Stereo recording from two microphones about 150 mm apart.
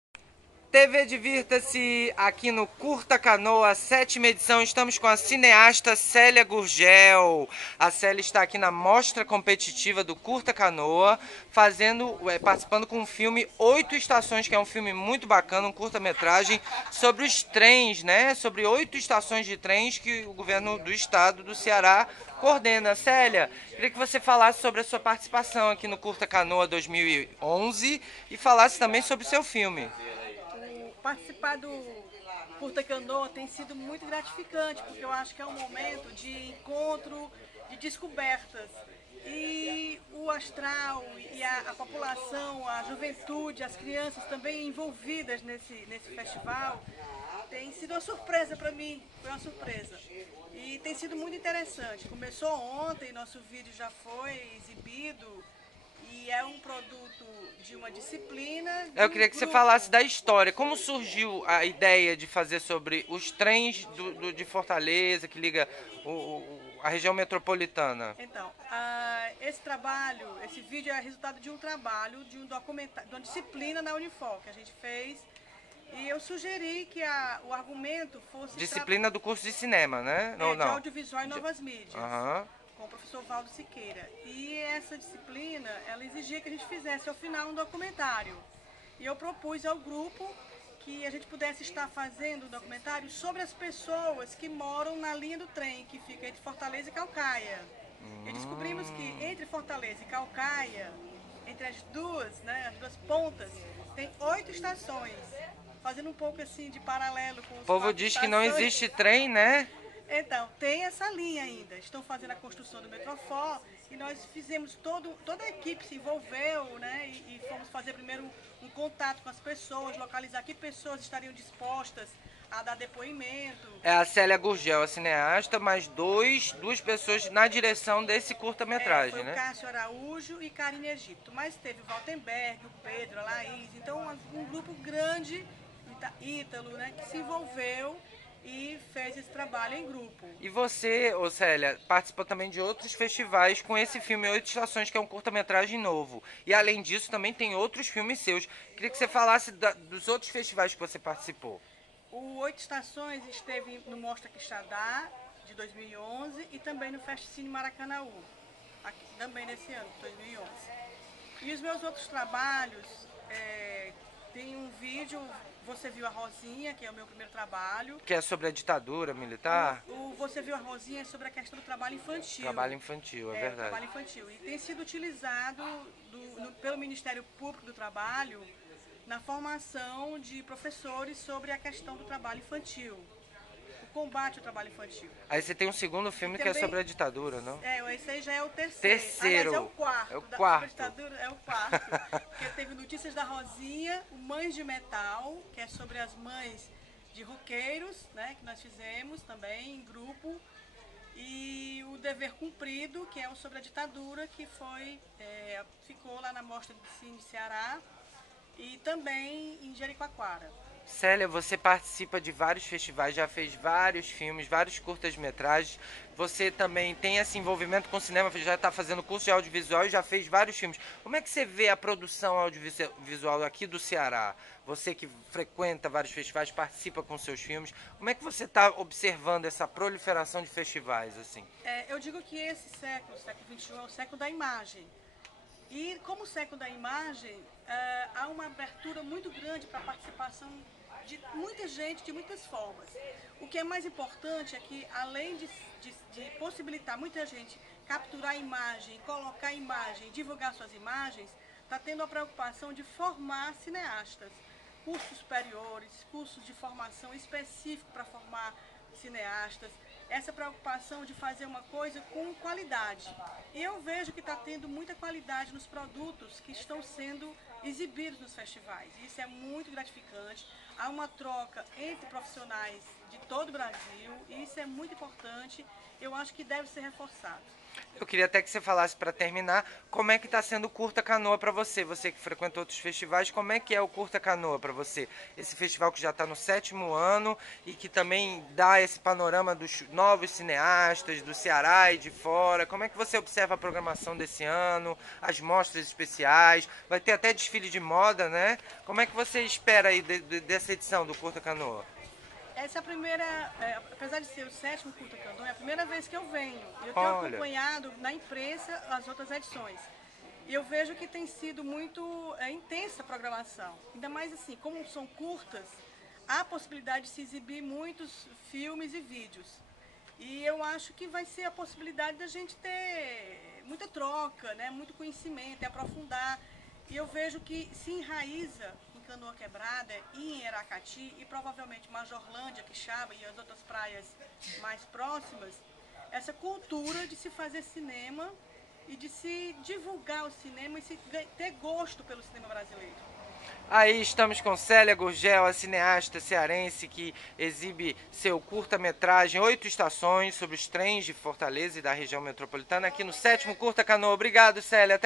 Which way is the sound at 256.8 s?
5° left (ahead or behind).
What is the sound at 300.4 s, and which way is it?
Speech, 20° left (ahead or behind).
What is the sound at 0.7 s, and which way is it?
A woman's voice, centre (ahead or behind).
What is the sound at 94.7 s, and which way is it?
A woman's voice, 5° left (ahead or behind).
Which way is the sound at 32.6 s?
5° left (ahead or behind).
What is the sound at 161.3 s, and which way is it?
Speech, 10° left (ahead or behind).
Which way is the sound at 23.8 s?
10° left (ahead or behind).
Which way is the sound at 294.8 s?
20° left (ahead or behind).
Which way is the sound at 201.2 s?
5° left (ahead or behind).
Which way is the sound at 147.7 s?
15° left (ahead or behind).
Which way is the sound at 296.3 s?
10° left (ahead or behind).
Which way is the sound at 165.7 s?
5° left (ahead or behind).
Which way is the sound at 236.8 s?
5° left (ahead or behind).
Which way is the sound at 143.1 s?
10° left (ahead or behind).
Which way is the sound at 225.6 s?
Centre (ahead or behind).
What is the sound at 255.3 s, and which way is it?
A woman's voice, 5° left (ahead or behind).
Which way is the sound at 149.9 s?
25° left (ahead or behind).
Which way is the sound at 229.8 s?
20° left (ahead or behind).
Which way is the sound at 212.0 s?
15° left (ahead or behind).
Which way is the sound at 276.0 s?
5° left (ahead or behind).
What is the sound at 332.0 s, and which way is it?
Speech, centre (ahead or behind).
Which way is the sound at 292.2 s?
5° left (ahead or behind).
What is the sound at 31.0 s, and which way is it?
Speech, 10° left (ahead or behind).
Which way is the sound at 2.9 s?
10° right (ahead or behind).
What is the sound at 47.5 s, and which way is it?
Speech, 5° left (ahead or behind).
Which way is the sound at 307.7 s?
5° left (ahead or behind).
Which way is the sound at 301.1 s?
5° left (ahead or behind).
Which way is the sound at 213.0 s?
10° left (ahead or behind).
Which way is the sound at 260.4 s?
5° left (ahead or behind).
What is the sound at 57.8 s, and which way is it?
A woman's voice, 5° left (ahead or behind).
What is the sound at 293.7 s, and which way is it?
Speech, 5° right (ahead or behind).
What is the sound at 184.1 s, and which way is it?
A woman's voice, 5° left (ahead or behind).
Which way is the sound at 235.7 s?
5° left (ahead or behind).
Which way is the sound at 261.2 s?
5° left (ahead or behind).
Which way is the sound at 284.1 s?
Centre (ahead or behind).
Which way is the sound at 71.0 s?
5° left (ahead or behind).